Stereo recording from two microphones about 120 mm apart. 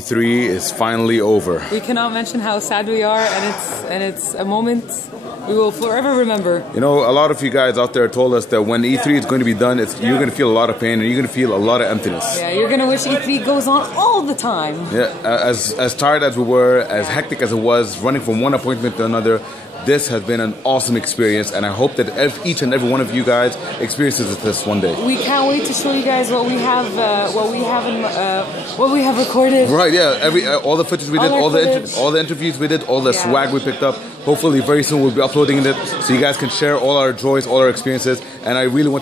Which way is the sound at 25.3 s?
90° left.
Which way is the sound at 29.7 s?
10° left (ahead or behind).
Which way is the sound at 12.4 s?
20° left (ahead or behind).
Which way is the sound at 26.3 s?
55° left (ahead or behind).